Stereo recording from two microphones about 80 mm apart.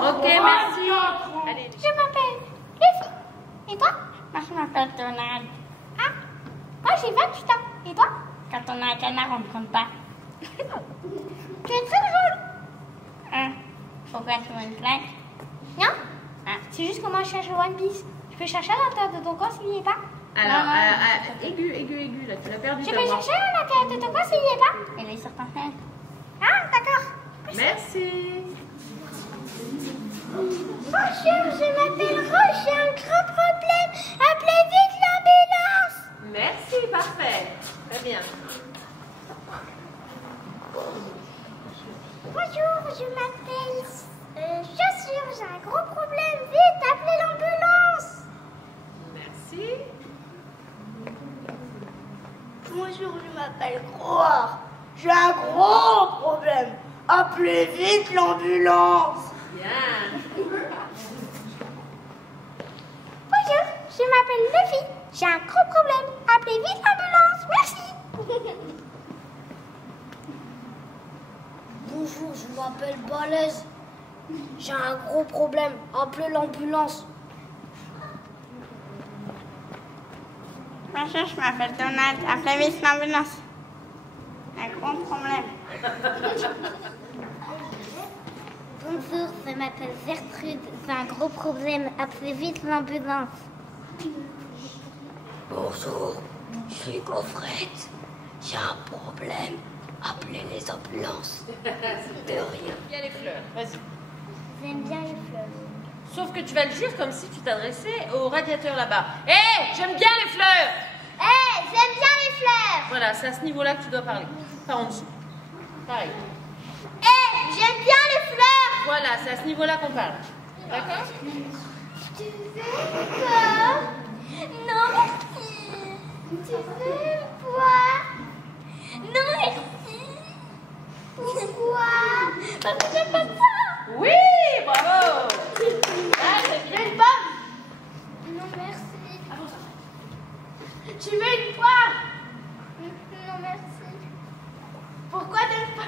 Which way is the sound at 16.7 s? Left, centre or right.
Centre.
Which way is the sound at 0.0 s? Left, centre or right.
Left.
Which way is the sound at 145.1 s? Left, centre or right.
Centre.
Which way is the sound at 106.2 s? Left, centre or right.
Centre.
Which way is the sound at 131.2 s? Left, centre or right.
Centre.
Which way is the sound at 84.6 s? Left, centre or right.
Centre.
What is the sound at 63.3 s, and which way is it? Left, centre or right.
Speech, centre.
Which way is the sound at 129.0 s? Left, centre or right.
Centre.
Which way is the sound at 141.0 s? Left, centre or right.
Centre.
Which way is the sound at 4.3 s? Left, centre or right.
Centre.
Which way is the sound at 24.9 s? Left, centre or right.
Centre.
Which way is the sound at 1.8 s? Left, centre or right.
Centre.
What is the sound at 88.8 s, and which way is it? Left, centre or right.
A woman's voice, centre.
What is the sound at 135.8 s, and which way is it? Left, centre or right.
Clapping, left.